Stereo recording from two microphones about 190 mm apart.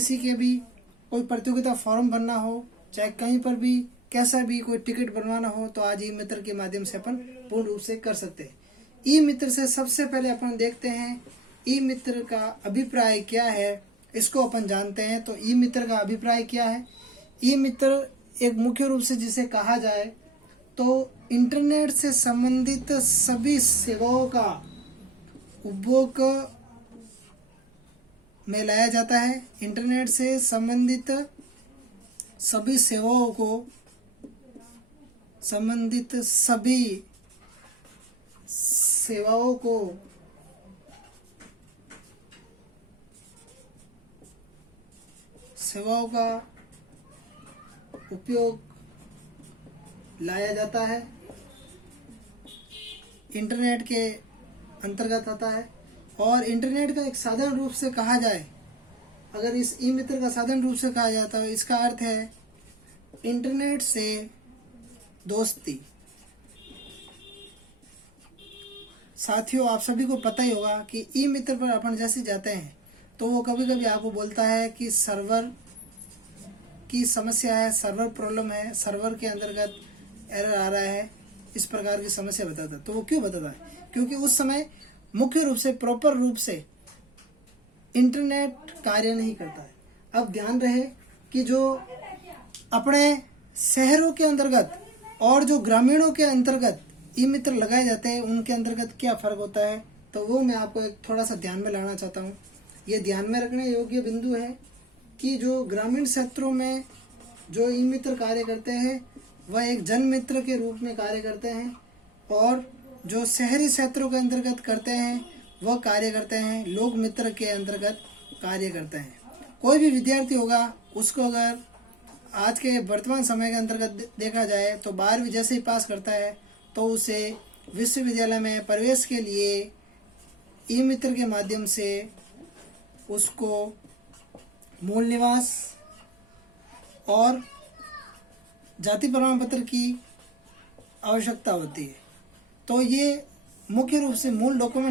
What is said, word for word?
किसी के भी कोई प्रतियोगिता फॉर्म भरना हो, चाहे कहीं पर भी कैसा भी कोई टिकट बनवाना हो, तो आज ई मित्र के माध्यम से अपन पूर्ण रूप से कर सकते हैं। ई मित्र से सबसे पहले अपन देखते हैं ई मित्र का अभिप्राय क्या है, इसको अपन जानते हैं। तो ई मित्र का अभिप्राय क्या है? ई मित्र एक मुख्य रूप से जिसे कहा जाए तो इंटरनेट से संबंधित सभी सेवाओं का उपभोग में लाया जाता है। इंटरनेट से संबंधित सभी सेवाओं को संबंधित सभी सेवाओं को सेवाओं का उपयोग लाया जाता है, इंटरनेट के अंतर्गत आता है। और इंटरनेट का एक साधारण रूप से कहा जाए, अगर इस ई मित्र का साधारण रूप से कहा जाता है, इसका अर्थ है इंटरनेट से दोस्ती। साथियों, आप सभी को पता ही होगा कि ई मित्र पर अपन जैसे जाते हैं तो वो कभी कभी आपको बोलता है कि सर्वर की समस्या है, सर्वर प्रॉब्लम है, सर्वर के अंतर्गत एरर आ रहा है, इस प्रकार की समस्या बताता है। तो वो क्यों बताता है? क्योंकि उस समय मुख्य रूप से प्रॉपर रूप से इंटरनेट कार्य नहीं करता है। अब ध्यान रहे कि जो अपने शहरों के अंतर्गत और जो ग्रामीणों के अंतर्गत ई मित्र लगाए जाते हैं, उनके अंतर्गत क्या फर्क होता है, तो वो मैं आपको एक थोड़ा सा ध्यान में लाना चाहता हूँ। ये ध्यान में रखने योग्य बिंदु है कि जो ग्रामीण क्षेत्रों में जो ई मित्र कार्य करते हैं वह एक जन मित्र के रूप में कार्य करते हैं, और जो शहरी क्षेत्रों के अंतर्गत करते हैं वह कार्य करते हैं लोक मित्र के अंतर्गत कार्य करते हैं। कोई भी विद्यार्थी होगा, उसको अगर आज के वर्तमान समय के अंतर्गत देखा जाए तो बारहवीं जैसे ही पास करता है तो उसे विश्वविद्यालय में प्रवेश के लिए ई मित्र के माध्यम से उसको मूल निवास और जाति प्रमाण पत्र की आवश्यकता होती है। तो ये मुख्य रूप से मूल डॉक्यूमेंट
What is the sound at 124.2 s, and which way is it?
Speech, 45° right (ahead or behind).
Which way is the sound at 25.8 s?
50° right (ahead or behind).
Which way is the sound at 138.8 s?
45° right (ahead or behind).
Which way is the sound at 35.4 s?
50° right (ahead or behind).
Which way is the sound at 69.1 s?
45° right (ahead or behind).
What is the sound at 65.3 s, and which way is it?
Speech, 45° right (ahead or behind).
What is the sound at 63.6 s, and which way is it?
Speech, 50° right (ahead or behind).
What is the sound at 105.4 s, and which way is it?
Speech, 50° right (ahead or behind).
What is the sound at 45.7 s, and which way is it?
Speech, 50° right (ahead or behind).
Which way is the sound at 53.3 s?
45° right (ahead or behind).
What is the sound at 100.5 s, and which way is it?
A woman's voice, 50° right (ahead or behind).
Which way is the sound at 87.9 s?
45° right (ahead or behind).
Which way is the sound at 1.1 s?
25° right (ahead or behind).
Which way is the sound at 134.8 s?
45° right (ahead or behind).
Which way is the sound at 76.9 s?
50° right (ahead or behind).